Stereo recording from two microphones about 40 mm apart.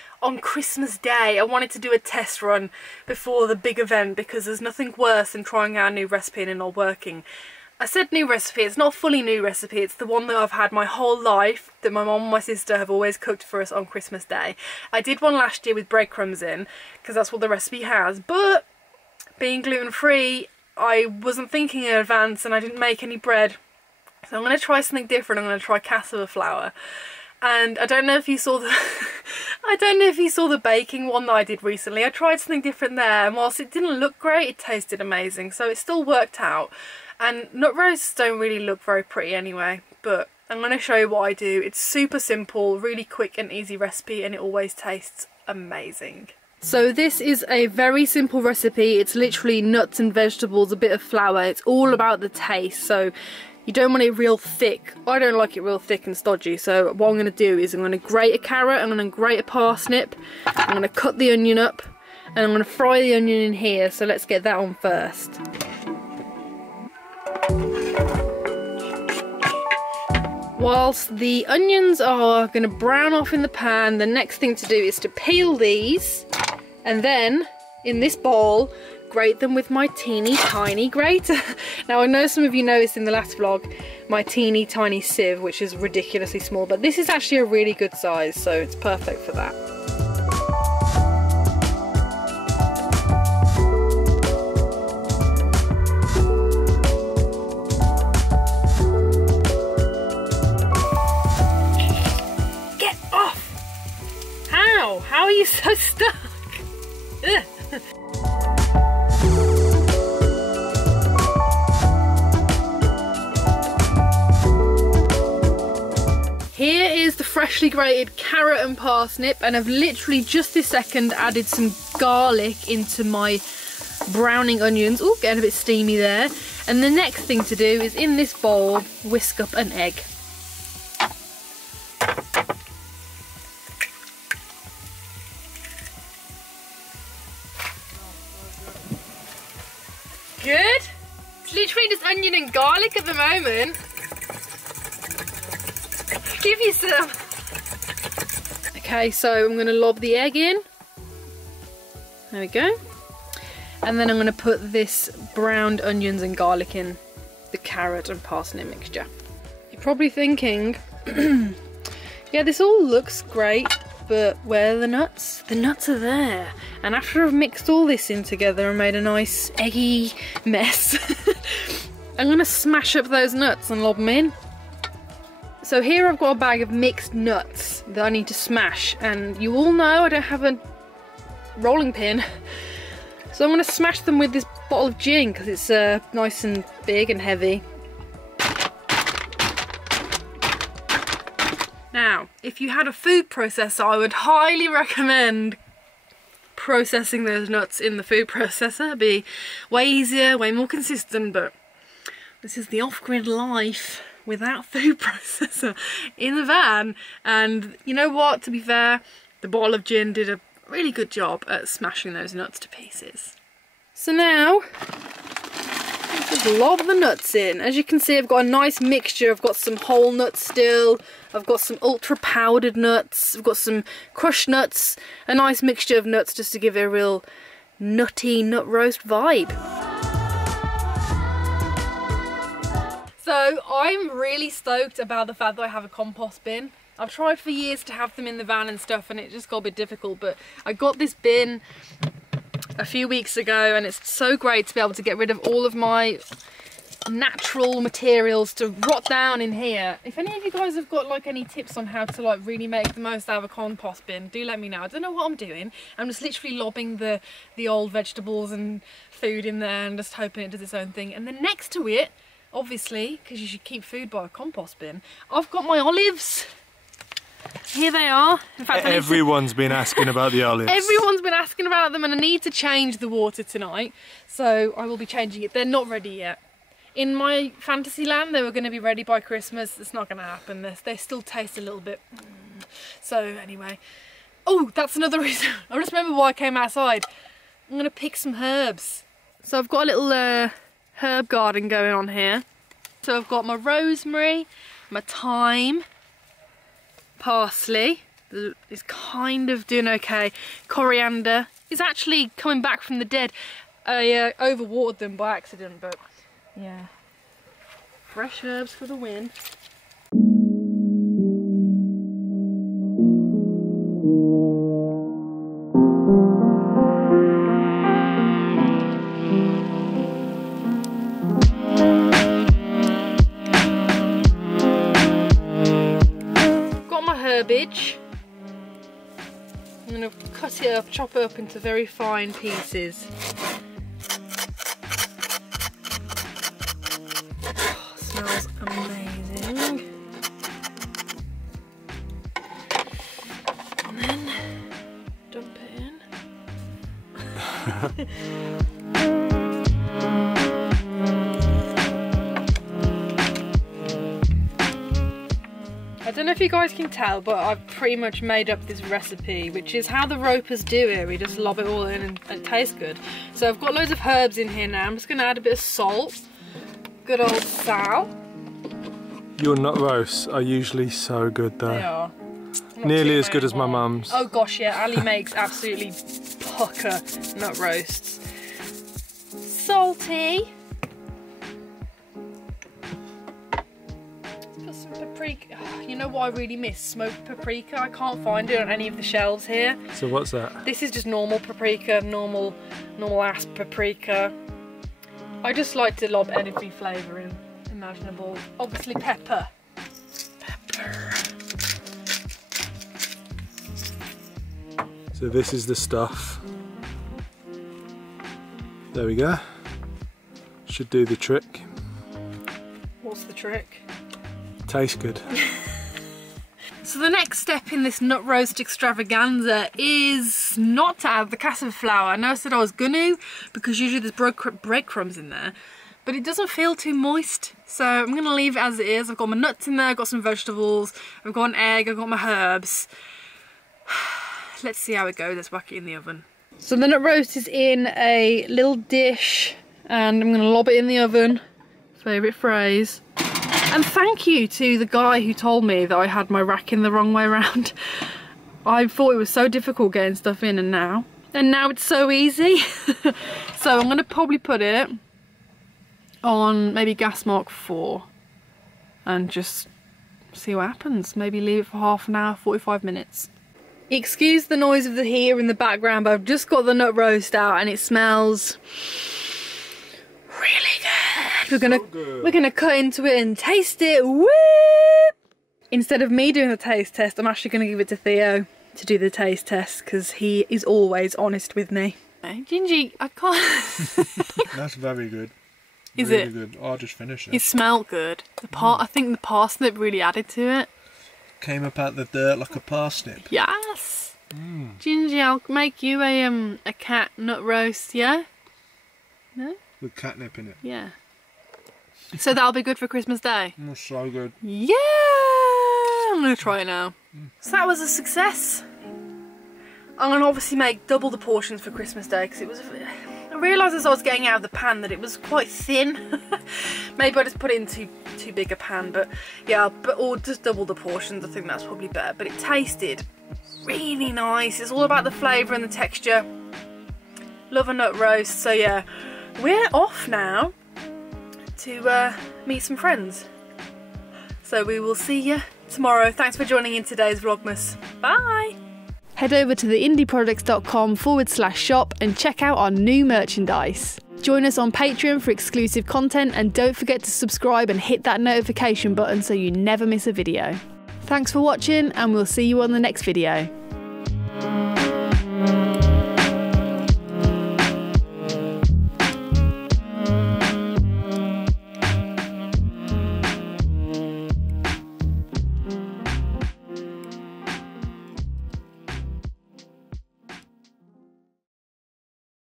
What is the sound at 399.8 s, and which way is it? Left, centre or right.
Music, centre.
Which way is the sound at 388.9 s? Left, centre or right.
Left.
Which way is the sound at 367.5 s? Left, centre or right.
Centre.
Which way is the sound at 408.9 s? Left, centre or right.
Centre.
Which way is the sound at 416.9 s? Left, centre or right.
Centre.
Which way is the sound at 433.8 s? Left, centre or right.
Centre.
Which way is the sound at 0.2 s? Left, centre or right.
Centre.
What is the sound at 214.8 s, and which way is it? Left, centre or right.
Crumpling, centre.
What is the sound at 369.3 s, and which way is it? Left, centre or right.
Speech, centre.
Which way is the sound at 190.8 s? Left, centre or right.
Centre.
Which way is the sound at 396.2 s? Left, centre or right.
Centre.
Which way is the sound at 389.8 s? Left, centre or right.
Centre.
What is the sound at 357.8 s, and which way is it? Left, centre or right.
Speech, centre.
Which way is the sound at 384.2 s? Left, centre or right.
Centre.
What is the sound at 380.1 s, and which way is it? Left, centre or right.
Speech, left.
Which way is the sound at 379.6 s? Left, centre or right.
Centre.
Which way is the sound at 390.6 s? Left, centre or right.
Left.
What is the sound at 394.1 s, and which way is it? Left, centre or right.
Speech, centre.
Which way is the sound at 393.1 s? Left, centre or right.
Left.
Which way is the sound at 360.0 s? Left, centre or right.
Centre.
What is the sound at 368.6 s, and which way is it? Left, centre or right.
Music, centre.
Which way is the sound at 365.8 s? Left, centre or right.
Centre.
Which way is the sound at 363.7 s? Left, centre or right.
Centre.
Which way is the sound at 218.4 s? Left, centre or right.
Centre.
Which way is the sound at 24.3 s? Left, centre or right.
Centre.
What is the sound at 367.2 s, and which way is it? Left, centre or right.
Speech, centre.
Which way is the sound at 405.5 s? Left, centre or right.
Centre.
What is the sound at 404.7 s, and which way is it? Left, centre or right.
Music, centre.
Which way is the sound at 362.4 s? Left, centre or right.
Left.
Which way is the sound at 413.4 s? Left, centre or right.
Centre.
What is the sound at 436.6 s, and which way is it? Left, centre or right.
Speech, centre.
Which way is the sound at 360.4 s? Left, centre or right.
Left.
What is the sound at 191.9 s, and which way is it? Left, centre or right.
Speech, centre.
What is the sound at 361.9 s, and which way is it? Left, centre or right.
Speech, centre.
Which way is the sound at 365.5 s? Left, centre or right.
Centre.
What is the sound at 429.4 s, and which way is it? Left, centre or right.
Speech, centre.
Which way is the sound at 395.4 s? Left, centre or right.
Left.